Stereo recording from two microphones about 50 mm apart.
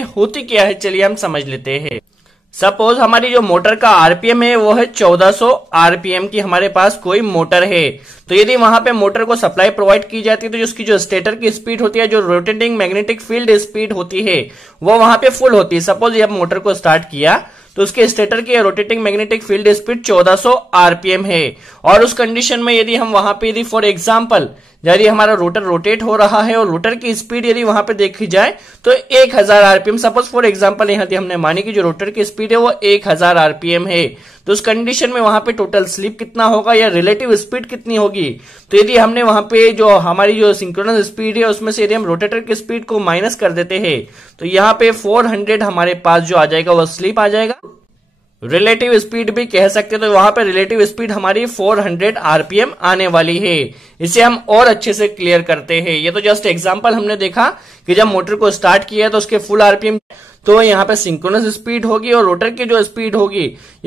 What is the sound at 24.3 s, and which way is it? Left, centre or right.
Speech, centre.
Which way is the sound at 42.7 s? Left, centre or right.
Centre.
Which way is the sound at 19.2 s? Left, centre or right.
Centre.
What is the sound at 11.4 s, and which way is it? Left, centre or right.
Speech, right.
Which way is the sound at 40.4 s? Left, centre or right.
Centre.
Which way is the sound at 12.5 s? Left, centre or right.
Centre.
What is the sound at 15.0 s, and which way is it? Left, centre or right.
Speech, centre.